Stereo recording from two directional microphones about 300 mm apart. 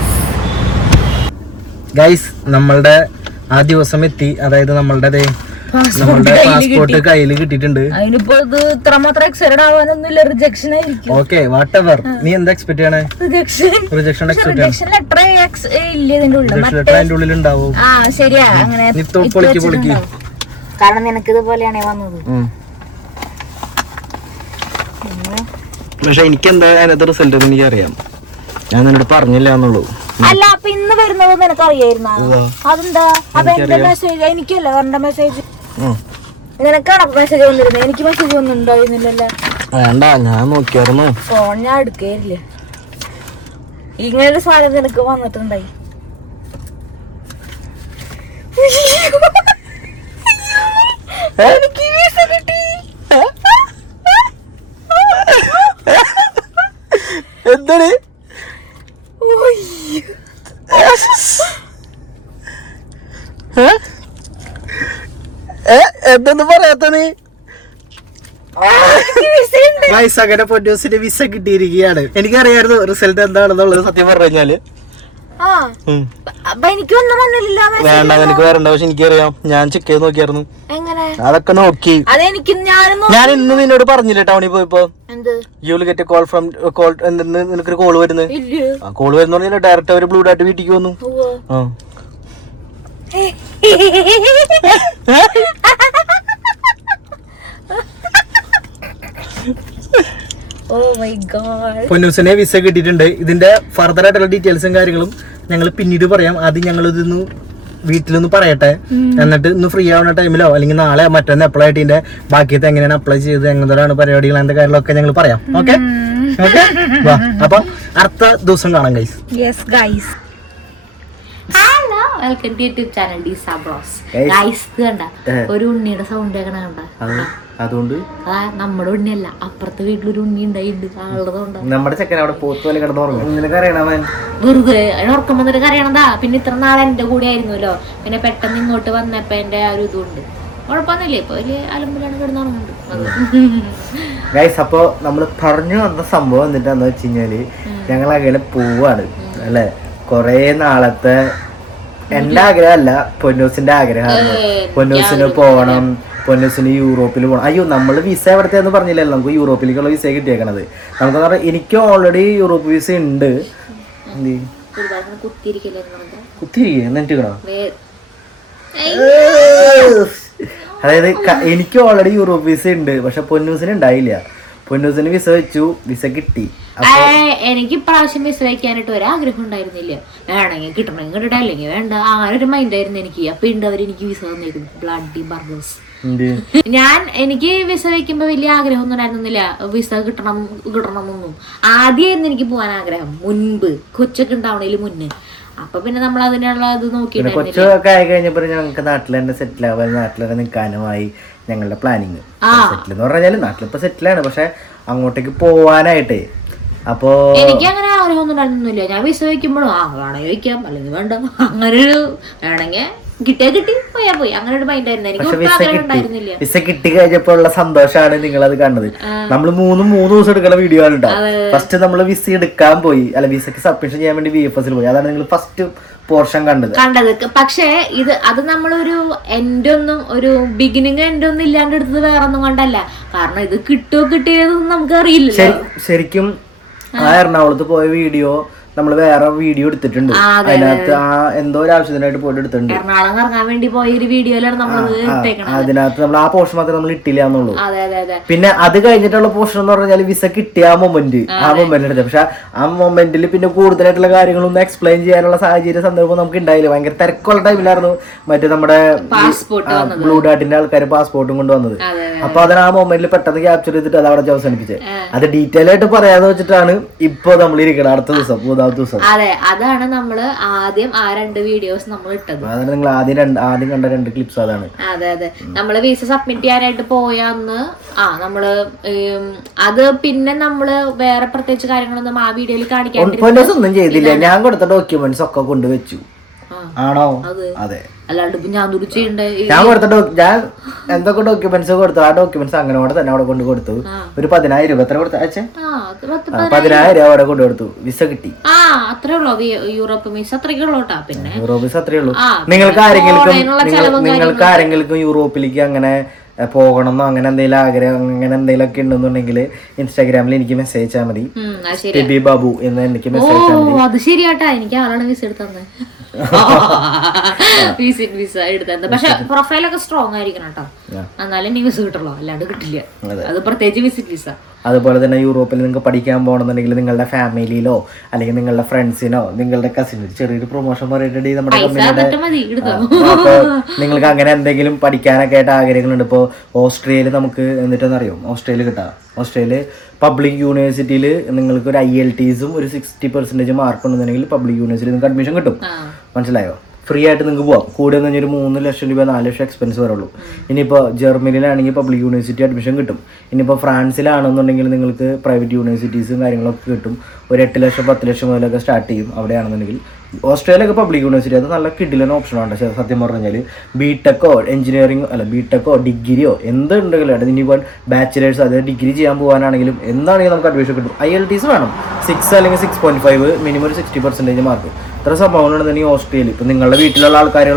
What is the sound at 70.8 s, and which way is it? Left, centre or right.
Speech, centre.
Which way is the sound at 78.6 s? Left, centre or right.
Centre.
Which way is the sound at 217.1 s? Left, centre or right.
Centre.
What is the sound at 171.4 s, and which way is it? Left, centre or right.
A woman's voice, centre.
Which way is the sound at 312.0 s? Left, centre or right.
Centre.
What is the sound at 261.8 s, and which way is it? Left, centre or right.
Speech, centre.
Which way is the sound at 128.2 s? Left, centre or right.
Centre.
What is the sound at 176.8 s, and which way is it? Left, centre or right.
A woman's voice, centre.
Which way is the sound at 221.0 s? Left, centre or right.
Centre.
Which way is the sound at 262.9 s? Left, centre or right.
Centre.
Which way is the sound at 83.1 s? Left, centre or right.
Centre.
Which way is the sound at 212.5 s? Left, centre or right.
Centre.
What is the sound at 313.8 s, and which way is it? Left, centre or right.
Speech, centre.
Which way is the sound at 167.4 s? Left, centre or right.
Centre.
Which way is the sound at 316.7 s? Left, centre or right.
Centre.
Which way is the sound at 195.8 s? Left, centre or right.
Centre.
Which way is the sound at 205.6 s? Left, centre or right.
Centre.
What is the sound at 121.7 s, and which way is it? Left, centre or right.
A child's voice, centre.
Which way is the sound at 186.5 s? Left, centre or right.
Centre.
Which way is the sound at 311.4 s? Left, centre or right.
Centre.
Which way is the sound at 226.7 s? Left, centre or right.
Centre.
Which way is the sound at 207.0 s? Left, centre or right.
Centre.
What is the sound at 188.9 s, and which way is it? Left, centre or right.
Speech, centre.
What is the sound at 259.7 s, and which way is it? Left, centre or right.
Speech, centre.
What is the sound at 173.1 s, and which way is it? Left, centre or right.
Speech, centre.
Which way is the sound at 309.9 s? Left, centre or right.
Centre.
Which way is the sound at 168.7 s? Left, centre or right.
Centre.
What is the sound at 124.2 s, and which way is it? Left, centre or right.
A woman's voice, centre.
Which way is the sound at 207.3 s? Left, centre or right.
Centre.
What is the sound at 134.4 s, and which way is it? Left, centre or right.
A woman's voice, centre.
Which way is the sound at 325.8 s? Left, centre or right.
Centre.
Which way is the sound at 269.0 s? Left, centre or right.
Centre.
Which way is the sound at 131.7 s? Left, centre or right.
Centre.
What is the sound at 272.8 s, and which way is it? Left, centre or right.
Speech, centre.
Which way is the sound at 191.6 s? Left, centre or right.
Centre.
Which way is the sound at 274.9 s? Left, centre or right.
Centre.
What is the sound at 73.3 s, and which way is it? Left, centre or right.
Speech, centre.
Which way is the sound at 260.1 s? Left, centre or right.
Centre.